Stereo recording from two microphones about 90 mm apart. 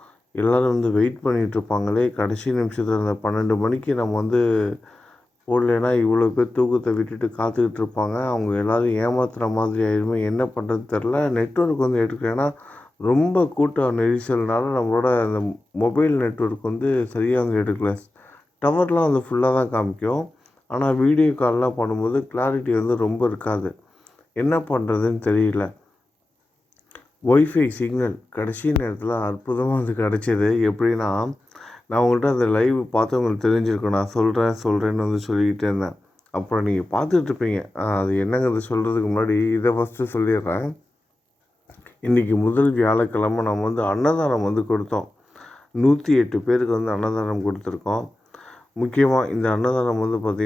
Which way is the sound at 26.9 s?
15° left (ahead or behind).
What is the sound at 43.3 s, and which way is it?
Speech, 5° left (ahead or behind).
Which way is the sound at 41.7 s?
20° left (ahead or behind).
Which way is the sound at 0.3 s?
15° left (ahead or behind).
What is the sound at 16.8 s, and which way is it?
Speech, 15° left (ahead or behind).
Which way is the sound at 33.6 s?
5° left (ahead or behind).